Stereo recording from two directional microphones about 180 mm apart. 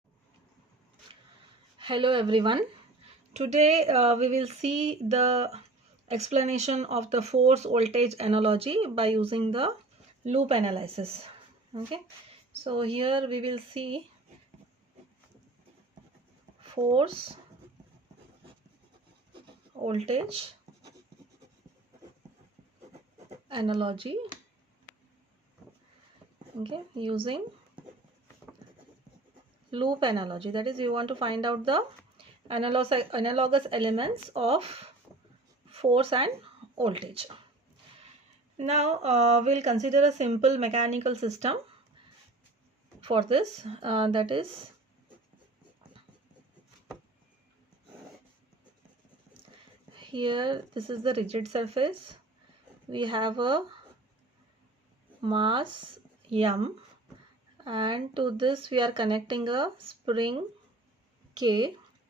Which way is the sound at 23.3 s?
30° right (ahead or behind).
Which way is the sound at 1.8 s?
30° right (ahead or behind).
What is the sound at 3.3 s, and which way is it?
Speech, 35° right (ahead or behind).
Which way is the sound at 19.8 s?
35° right (ahead or behind).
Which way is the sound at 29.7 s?
25° right (ahead or behind).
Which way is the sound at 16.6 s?
30° right (ahead or behind).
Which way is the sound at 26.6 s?
30° right (ahead or behind).